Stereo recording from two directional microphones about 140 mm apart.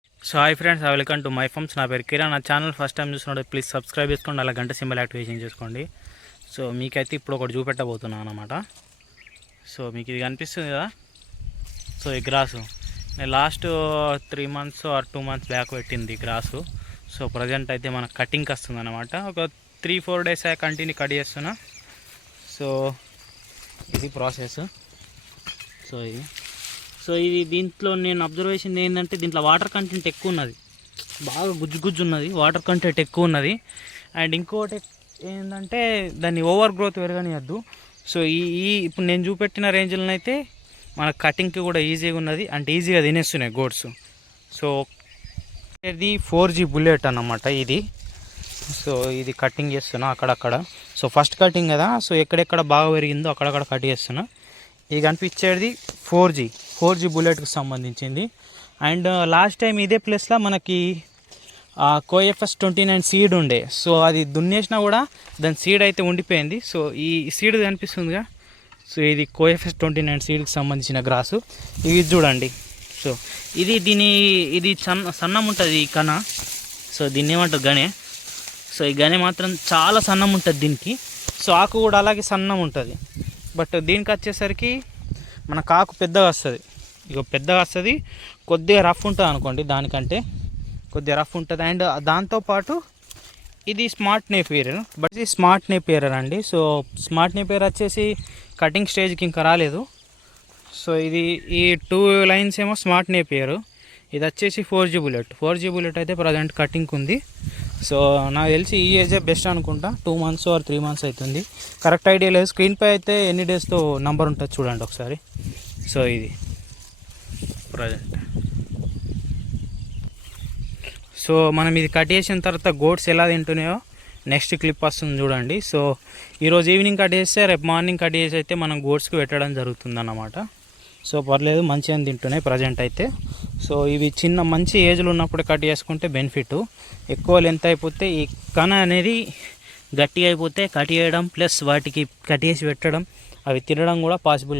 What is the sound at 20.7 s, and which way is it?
Speech, 10° right (ahead or behind).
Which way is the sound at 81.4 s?
5° right (ahead or behind).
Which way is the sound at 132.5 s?
15° right (ahead or behind).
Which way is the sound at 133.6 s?
45° right (ahead or behind).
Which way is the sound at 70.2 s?
40° right (ahead or behind).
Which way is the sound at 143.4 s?
Centre (ahead or behind).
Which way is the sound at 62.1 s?
30° right (ahead or behind).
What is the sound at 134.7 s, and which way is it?
Speech, 15° right (ahead or behind).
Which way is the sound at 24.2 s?
35° left (ahead or behind).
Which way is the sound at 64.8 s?
Centre (ahead or behind).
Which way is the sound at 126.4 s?
30° right (ahead or behind).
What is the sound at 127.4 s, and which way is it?
Speech, 5° right (ahead or behind).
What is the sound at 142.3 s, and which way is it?
Speech, 20° right (ahead or behind).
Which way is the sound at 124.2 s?
20° right (ahead or behind).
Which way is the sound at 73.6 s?
5° right (ahead or behind).